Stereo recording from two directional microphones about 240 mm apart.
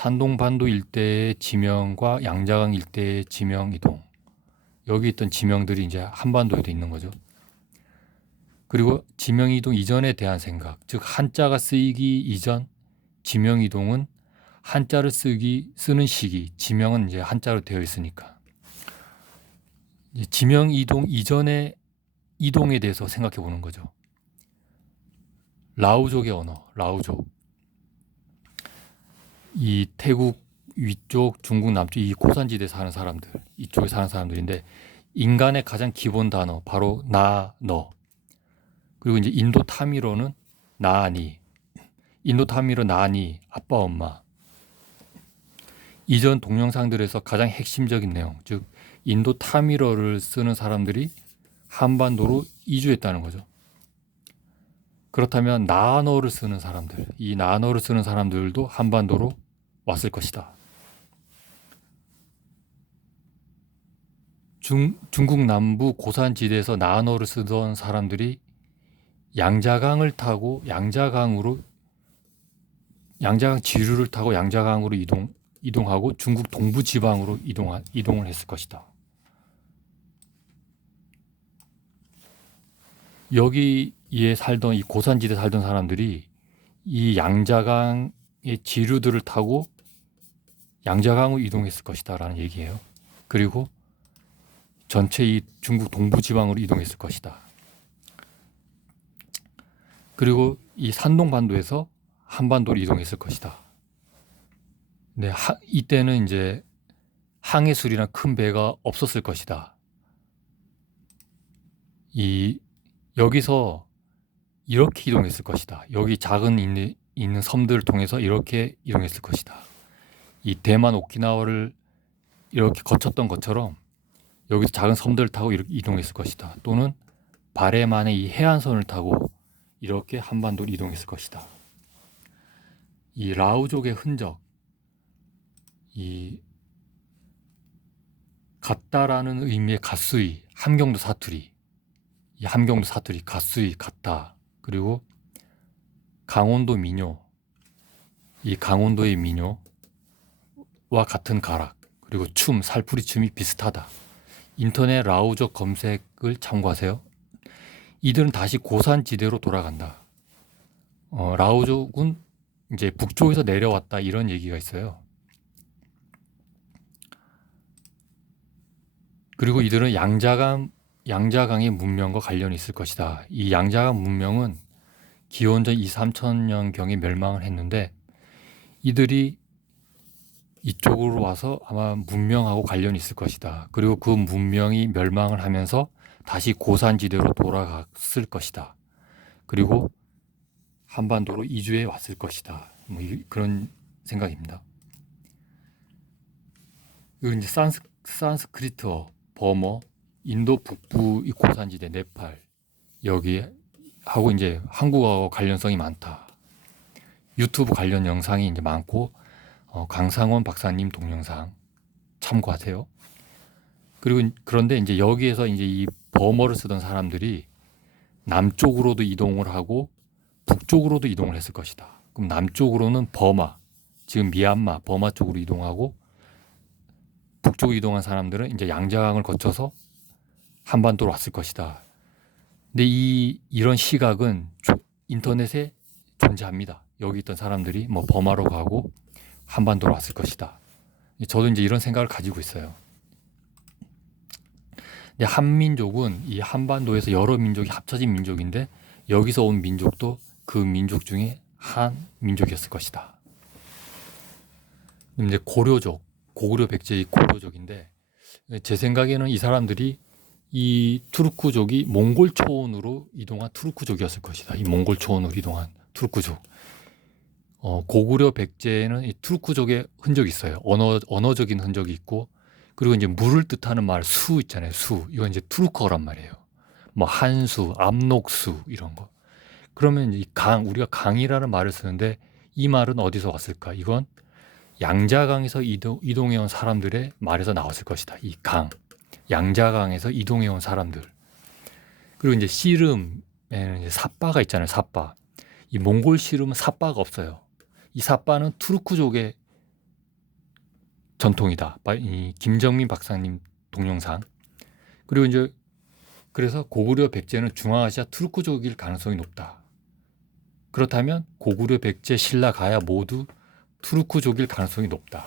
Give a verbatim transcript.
산동반도 일대의 지명과 양자강 일대의 지명 이동, 여기 있던 지명들이 이제 한반도에도 있는 거죠. 그리고 지명 이동 이전에 대한 생각, 즉 한자가 쓰이기 이전 지명 이동은 한자를 쓰기 쓰는 시기, 지명은 이제 한자로 되어 있으니까 지명 이동 이전의 이동에 대해서 생각해 보는 거죠. 라오족의 언어, 라오족. 이 태국 위쪽, 중국 남쪽 이 고산지대에 사는 사람들, 이쪽에 사는 사람들인데 인간의 가장 기본 단어 바로 나, 너. 그리고 이제 인도 타미로는 나니. 인도 타미로 나니, 아빠, 엄마. 이전 동영상들에서 가장 핵심적인 내용, 즉 인도 타미로를 쓰는 사람들이 한반도로 이주했다는 거죠. 그렇다면 나너를 쓰는 사람들, 이 나너를 쓰는 사람들도 한반도로 왔을 것이다. 중, 중국 남부 고산지대에서 나너를 쓰던 사람들이 양자강을 타고 양자강으로 양자강 지류를 타고 양자강으로 이동, 이동하고 중국 동부 지방으로 이동, 이동을 했을 것이다. 여기에 살던 이 고산지대에 살던 사람들이 이 양자강의 지류들을 타고 양자강으로 이동했을 것이다 라는 얘기예요. 그리고 전체 이 중국 동부 지방으로 이동했을 것이다. 그리고 이 산동반도에서 한반도로 이동했을 것이다. 네, 하, 이때는 이제 항해술이나 큰 배가 없었을 것이다. 이 여기서 이렇게 이동했을 것이다. 여기 작은 있는, 있는 섬들을 통해서 이렇게 이동했을 것이다. 이 대만 오키나와를 이렇게 거쳤던 것처럼 여기서 작은 섬들을 타고 이렇게 이동했을 것이다. 또는 바레만의 이 해안선을 타고 이렇게 한반도로 이동했을 것이다. 이 라오족의 흔적, 이 같다라는 의미의 갓수이, 함경도 사투리, 이 함경도 사투리, 갓수이, 같다. 그리고 강원도 민요, 이 강원도의 민요와 같은 가락, 그리고 춤, 살풀이 춤이 비슷하다. 인터넷 라오족 검색을 참고하세요. 이들은 다시 고산지대로 돌아간다. 어, 라오족은 이제 북쪽에서 내려왔다 이런 얘기가 있어요. 그리고 이들은 양자강, 양자강의 문명과 관련이 있을 것이다. 이 양자강 문명은 기원전 이삼천 년경에 멸망을 했는데 이들이 이쪽으로 와서 아마 문명하고 관련이 있을 것이다. 그리고 그 문명이 멸망을 하면서 다시 고산지대로 돌아갔을 것이다. 그리고 한반도로 이주해 왔을 것이다. 뭐 그런 생각입니다. 그리고 이제 산스, 산스크리트어, 버머, 인도 북부 이 고산지대, 네팔 여기 하고 이제 한국어하고 관련성이 많다. 유튜브 관련 영상이 이제 많고 어, 강상원 박사님 동영상 참고하세요. 그리고 그런데 이제 여기에서 이제 이 버머를 쓰던 사람들이 남쪽으로도 이동을 하고 북쪽으로도 이동을 했을 것이다. 그럼 남쪽으로는 버마, 지금 미얀마, 버마 쪽으로 이동하고 북쪽으로 이동한 사람들은 이제 양자강을 거쳐서 한반도로 왔을 것이다. 근데 이 이런 시각은 인터넷에 존재합니다. 여기 있던 사람들이 뭐 버마로 가고 한반도로 왔을 것이다. 저도 이제 이런 생각을 가지고 있어요. 근데 한민족은 이 한반도에서 여러 민족이 합쳐진 민족인데 여기서 온 민족도 그 민족 중에 한 민족이었을 것이다. 이제 고려족, 고구려 백제의 고려족인데 제 생각에는 이 사람들이 이 투르크족이 몽골 초원으로 이동한 투르크족이었을 것이다. 이 몽골 초원으로 이동한 투르크족. 어, 고구려 백제에는 이 투르크족의 흔적이 있어요. 언어, 언어적인 흔적이 있고, 그리고 이제 물을 뜻하는 말, 수 있잖아요. 수. 이건 이제 투르크어란 말이에요. 뭐, 한수, 압록수, 이런 거. 그러면 이 강, 우리가 강이라는 말을 쓰는데, 이 말은 어디서 왔을까? 이건 양자강에서 이동, 이동해온 사람들의 말에서 나왔을 것이다. 이 강. 양자강에서 이동해온 사람들. 그리고 이제 씨름에는 이제 삿바가 있잖아요. 삿바. 이 몽골 씨름은 삿바가 없어요. 이 삿바는 투르크족의 전통이다. 이 김정민 박사님 동영상. 그리고 이제 그래서 고구려 백제는 중앙아시아 투르크족일 가능성이 높다. 그렇다면 고구려 백제 신라 가야 모두 투르크족일 가능성이 높다.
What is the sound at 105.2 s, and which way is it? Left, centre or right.
Speech, right.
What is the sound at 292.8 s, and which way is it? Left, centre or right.
Speech, right.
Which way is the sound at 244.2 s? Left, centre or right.
Right.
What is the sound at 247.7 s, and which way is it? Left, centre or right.
Speech, right.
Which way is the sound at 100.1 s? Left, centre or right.
Right.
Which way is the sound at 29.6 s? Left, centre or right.
Right.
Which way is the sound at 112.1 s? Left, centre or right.
Right.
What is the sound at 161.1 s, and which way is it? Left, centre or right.
Speech, right.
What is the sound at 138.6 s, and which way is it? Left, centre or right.
Speech, right.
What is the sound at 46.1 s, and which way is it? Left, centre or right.
Speech, right.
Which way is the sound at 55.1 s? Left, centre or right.
Right.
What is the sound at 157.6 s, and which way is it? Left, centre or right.
Speech, right.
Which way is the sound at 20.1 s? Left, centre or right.
Right.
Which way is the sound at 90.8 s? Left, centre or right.
Right.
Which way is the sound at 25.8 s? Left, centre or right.
Right.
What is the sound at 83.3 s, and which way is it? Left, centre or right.
Speech, right.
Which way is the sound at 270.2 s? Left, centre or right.
Right.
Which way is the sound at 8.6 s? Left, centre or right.
Right.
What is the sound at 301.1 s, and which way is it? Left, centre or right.
Speech, right.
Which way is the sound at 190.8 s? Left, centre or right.
Right.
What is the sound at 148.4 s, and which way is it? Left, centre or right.
Speech, right.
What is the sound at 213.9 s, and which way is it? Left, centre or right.
Speech, right.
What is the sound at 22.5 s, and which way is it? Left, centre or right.
Speech, right.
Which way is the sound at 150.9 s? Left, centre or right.
Right.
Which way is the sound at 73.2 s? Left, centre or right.
Right.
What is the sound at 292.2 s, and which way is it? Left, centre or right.
Speech, right.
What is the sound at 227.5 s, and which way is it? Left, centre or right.
Speech, right.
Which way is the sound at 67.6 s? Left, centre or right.
Right.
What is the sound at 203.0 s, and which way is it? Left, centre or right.
Speech, right.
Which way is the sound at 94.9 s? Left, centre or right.
Right.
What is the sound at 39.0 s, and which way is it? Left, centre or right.
Speech, right.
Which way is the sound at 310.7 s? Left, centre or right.
Right.